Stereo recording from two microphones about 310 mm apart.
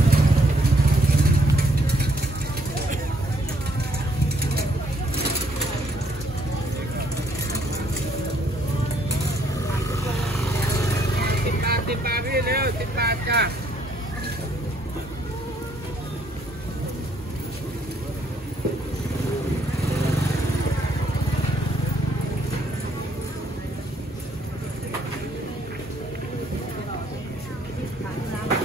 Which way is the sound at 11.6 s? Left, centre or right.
Right.